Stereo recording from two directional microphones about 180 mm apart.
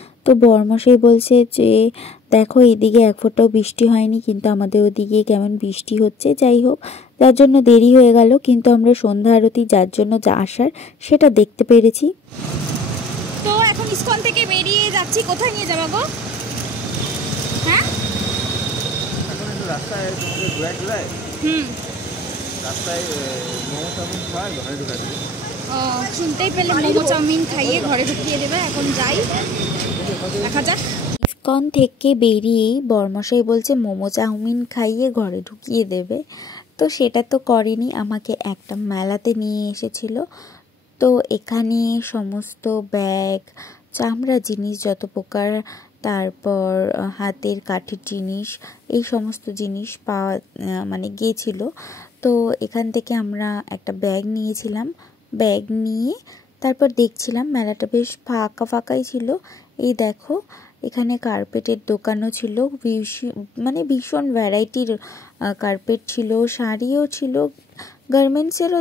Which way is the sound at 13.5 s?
20° right (ahead or behind).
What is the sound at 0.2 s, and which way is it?
A woman's voice, 30° left (ahead or behind).